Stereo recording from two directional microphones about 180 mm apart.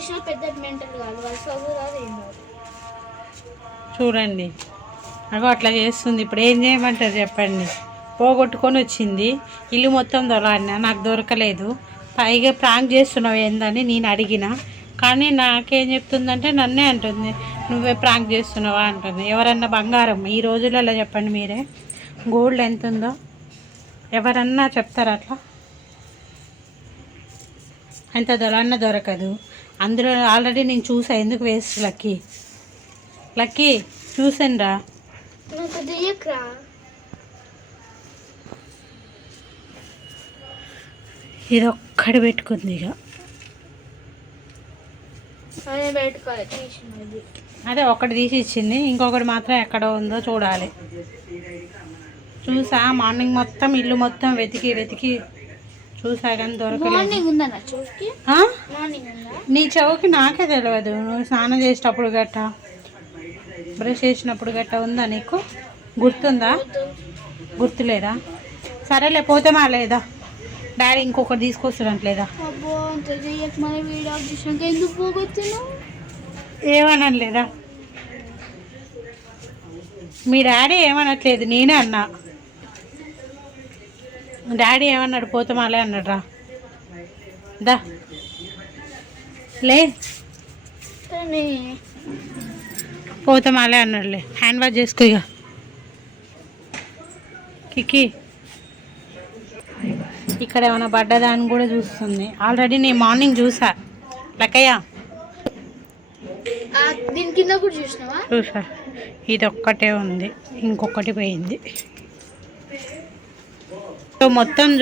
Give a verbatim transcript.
పెద్ద మెంటల్ కాదు, వాళ్ళు చదువు కాదు ఏం కాదు. చూడండి అగో అట్లా చేస్తుంది. ఇప్పుడు ఏం చేయమంటారు చెప్పండి? పోగొట్టుకొని వచ్చింది, ఇల్లు మొత్తం దొరకన్నా నాకు దొరకలేదు, పైగా ప్రాంక్ చేస్తున్నావు ఏందని నేను అడిగిన, కానీ నాకేం చెప్తుందంటే నన్నే అంటుంది నువ్వే ప్రాంక్ చేస్తున్నావా అంటుంది. ఎవరన్నా బంగారం ఈ రోజులలో చెప్పండి మీరే, గోల్డ్ ఎంత ఉందో ఎవరన్నా చెప్తారా అట్లా? అంత దొరన్న దొరకదు. అందులో ఆల్రెడీ నేను చూసా, ఎందుకు వేస్ట్ లక్కీ లక్కీ చూసాను రా. ఇది ఒక్కడి పెట్టుకుంది ఇక, అదే ఒకటి తీసి ఇచ్చింది, ఇంకొకటి మాత్రం ఎక్కడ ఉందో చూడాలి. చూసా మార్నింగ్ మొత్తం ఇల్లు మొత్తం వెతికి వెతికి చూసా కానీ దొరకలేదు. నీ చెవుకి నాకే తెలియదు, నువ్వు స్నానం చేసేటప్పుడు గట్ట బ్రష్ చేసినప్పుడు గట్ట ఉందా నీకు గుర్తుందా? గుర్తులేదా? సరేలే పోతే మా లేదా డాడీ ఇంకొకటి తీసుకొస్తాడంటలేదా? ఏమనలేదా? మీ డాడీ ఏమనట్లేదు, నేనే అన్నా. డాడీ ఏమన్నాడు? పోతే మాలే అన్నాడు. రా దా లే పోతే మాలే అన్నాడులే. హ్యాండ్ వాష్ చేసుకో ఇక కిక్కి. ఇక్కడ ఏమైనా పడ్డదా అని కూడా చూస్తుంది. ఆల్రెడీ నేను మార్నింగ్ చూసా లక్కయ్య, చూసా. ఇది ఒక్కటే ఉంది, ఇంకొకటి పోయింది మొత్తం.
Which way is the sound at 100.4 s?
15° right (ahead or behind).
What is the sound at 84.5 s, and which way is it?
Speech, 5° right (ahead or behind).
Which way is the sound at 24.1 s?
15° right (ahead or behind).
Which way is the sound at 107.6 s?
45° left (ahead or behind).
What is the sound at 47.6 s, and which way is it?
A woman's voice, 15° right (ahead or behind).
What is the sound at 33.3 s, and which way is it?
Speech, 10° right (ahead or behind).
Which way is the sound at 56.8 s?
30° left (ahead or behind).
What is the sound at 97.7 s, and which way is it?
A woman's voice, 10° right (ahead or behind).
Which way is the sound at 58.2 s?
15° right (ahead or behind).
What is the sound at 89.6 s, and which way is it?
A woman's voice, 20° right (ahead or behind).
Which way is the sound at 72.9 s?
40° left (ahead or behind).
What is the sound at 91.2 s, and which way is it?
Speech, 15° left (ahead or behind).